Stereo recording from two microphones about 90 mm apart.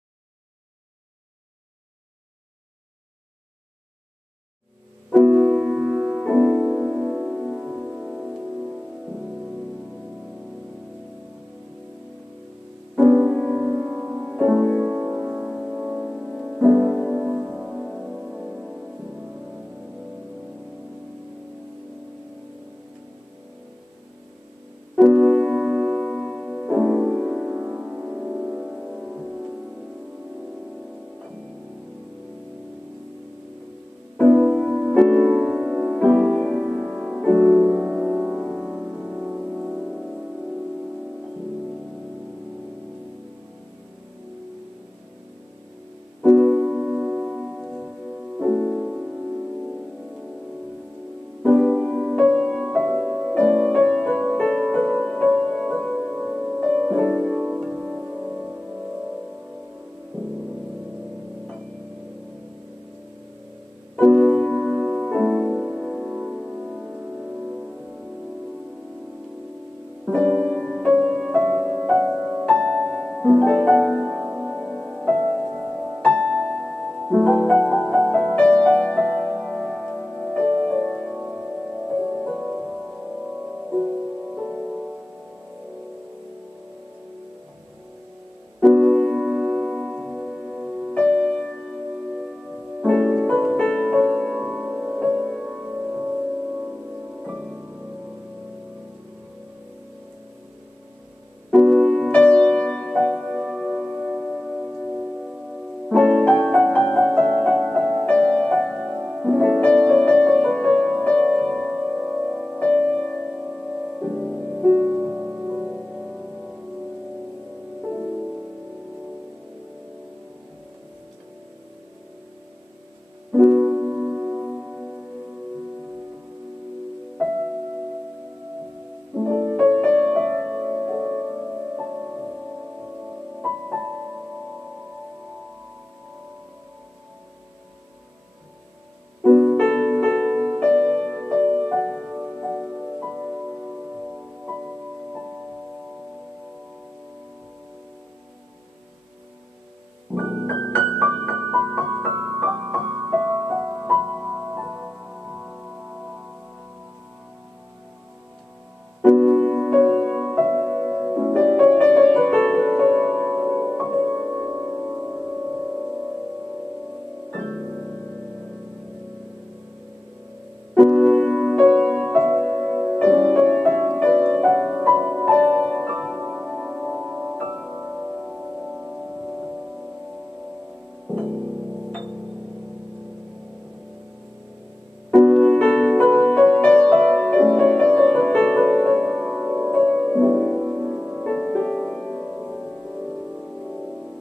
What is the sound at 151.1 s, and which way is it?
Music, 5° left (ahead or behind).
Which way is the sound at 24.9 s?
5° left (ahead or behind).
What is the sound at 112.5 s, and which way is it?
Music, 10° left (ahead or behind).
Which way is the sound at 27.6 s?
15° right (ahead or behind).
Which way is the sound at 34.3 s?
5° right (ahead or behind).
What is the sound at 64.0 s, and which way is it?
Music, centre (ahead or behind).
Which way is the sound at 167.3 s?
10° left (ahead or behind).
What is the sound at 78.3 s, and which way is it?
Music, 10° left (ahead or behind).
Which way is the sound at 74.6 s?
5° left (ahead or behind).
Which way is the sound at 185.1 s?
Centre (ahead or behind).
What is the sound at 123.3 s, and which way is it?
Music, 5° right (ahead or behind).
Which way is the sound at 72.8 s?
10° left (ahead or behind).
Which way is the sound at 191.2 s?
Centre (ahead or behind).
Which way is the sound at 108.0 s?
10° left (ahead or behind).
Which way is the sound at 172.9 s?
10° left (ahead or behind).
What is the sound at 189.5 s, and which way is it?
Music, 10° right (ahead or behind).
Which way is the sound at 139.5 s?
5° left (ahead or behind).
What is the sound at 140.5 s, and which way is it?
Music, 10° left (ahead or behind).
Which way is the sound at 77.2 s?
5° left (ahead or behind).